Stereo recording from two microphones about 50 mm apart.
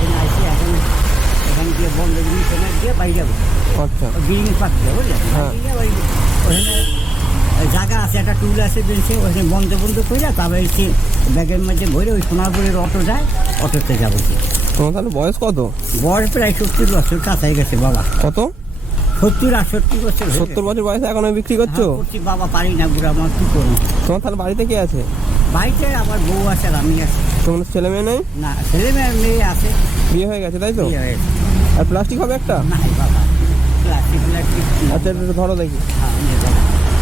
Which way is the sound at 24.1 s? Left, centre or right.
Right.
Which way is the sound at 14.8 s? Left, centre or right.
Right.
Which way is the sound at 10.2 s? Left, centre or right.
Left.